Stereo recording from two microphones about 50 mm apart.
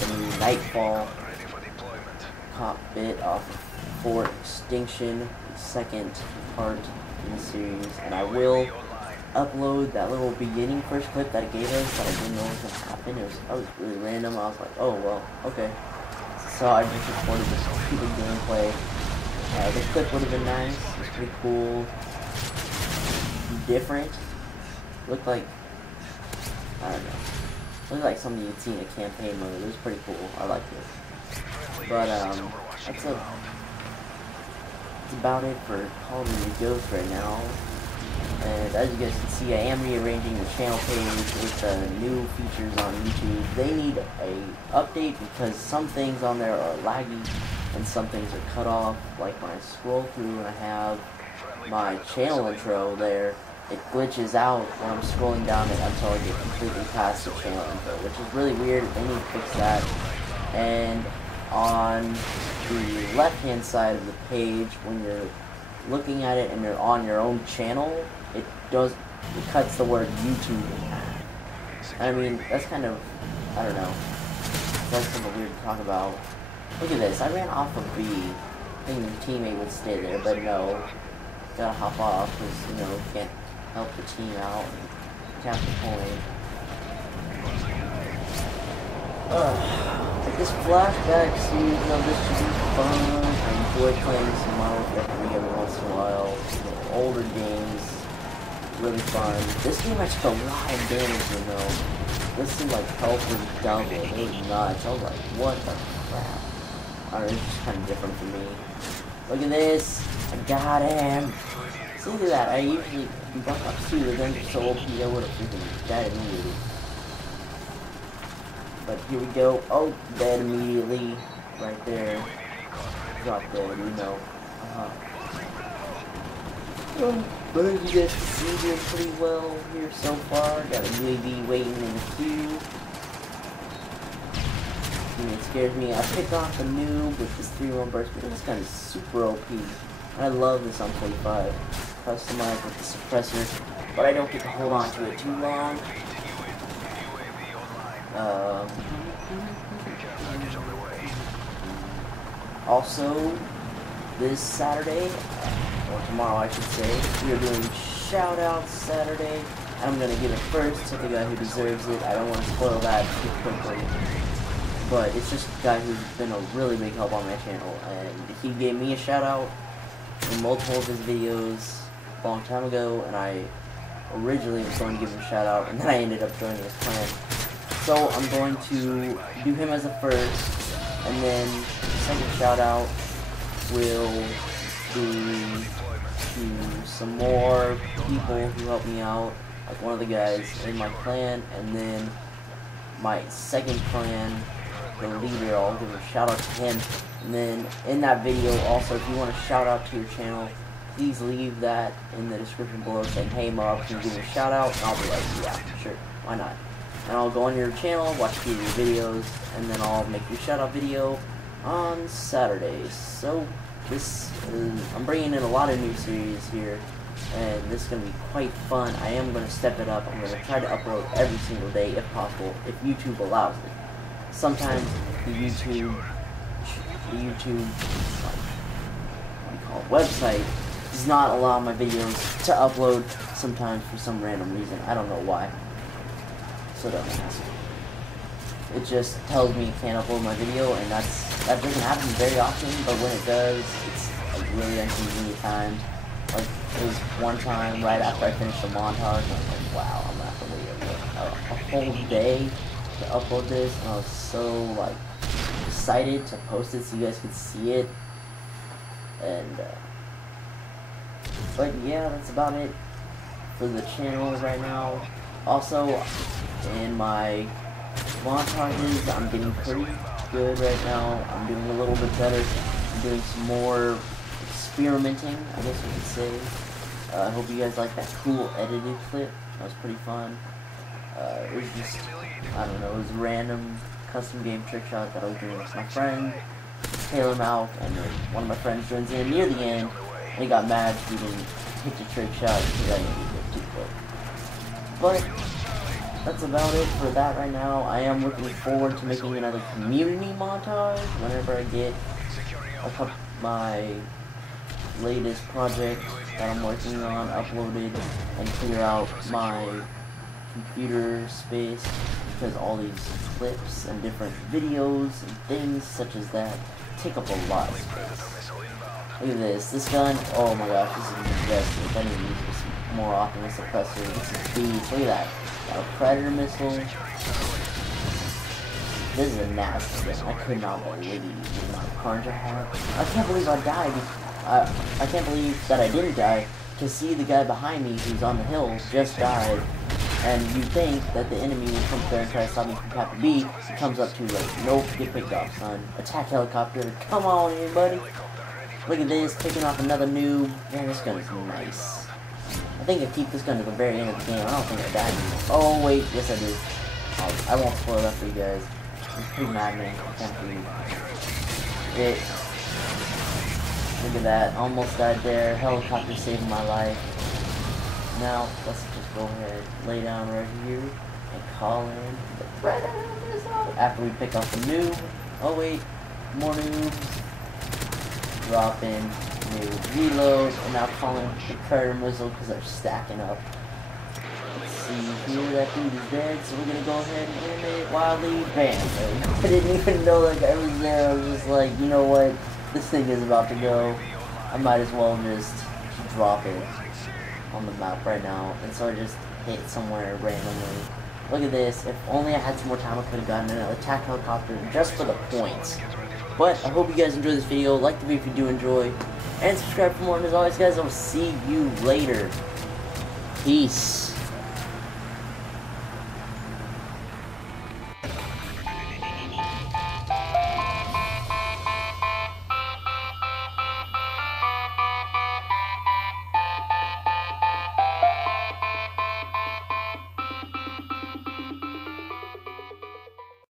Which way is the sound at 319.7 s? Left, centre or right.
Centre.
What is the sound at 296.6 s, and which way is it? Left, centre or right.
Speech, centre.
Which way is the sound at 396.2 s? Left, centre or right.
Centre.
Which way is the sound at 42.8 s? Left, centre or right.
Centre.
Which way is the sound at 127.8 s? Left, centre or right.
Centre.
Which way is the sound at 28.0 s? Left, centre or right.
Centre.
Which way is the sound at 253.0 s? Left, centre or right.
Centre.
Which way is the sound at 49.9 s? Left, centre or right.
Right.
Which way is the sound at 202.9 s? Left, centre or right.
Centre.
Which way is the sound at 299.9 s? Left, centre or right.
Centre.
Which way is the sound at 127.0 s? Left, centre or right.
Centre.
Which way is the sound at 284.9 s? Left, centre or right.
Centre.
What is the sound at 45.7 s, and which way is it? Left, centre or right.
Speech, centre.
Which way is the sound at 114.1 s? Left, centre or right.
Centre.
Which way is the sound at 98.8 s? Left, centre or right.
Centre.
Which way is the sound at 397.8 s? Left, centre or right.
Centre.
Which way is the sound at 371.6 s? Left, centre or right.
Centre.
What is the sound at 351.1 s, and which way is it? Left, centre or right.
Speech, centre.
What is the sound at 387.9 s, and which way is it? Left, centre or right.
Speech, centre.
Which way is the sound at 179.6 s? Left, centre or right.
Centre.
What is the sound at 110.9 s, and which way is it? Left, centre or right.
Speech, centre.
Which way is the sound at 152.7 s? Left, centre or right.
Centre.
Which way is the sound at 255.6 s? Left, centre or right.
Centre.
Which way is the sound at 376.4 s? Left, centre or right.
Centre.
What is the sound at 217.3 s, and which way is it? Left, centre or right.
Speech, centre.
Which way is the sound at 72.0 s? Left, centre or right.
Centre.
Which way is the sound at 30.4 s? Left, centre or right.
Centre.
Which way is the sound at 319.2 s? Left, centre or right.
Right.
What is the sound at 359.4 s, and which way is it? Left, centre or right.
Speech, centre.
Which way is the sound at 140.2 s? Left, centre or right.
Centre.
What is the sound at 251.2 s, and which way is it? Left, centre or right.
Frog, centre.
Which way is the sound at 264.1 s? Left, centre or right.
Centre.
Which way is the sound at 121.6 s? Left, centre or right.
Centre.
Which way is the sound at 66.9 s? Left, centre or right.
Centre.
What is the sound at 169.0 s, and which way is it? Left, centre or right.
Speech, centre.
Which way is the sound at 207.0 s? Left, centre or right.
Centre.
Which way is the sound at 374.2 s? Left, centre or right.
Centre.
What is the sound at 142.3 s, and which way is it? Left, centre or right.
Speech, centre.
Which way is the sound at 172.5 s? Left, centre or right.
Centre.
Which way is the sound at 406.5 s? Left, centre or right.
Centre.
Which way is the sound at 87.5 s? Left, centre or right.
Centre.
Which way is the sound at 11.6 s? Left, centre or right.
Centre.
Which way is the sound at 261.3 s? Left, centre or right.
Centre.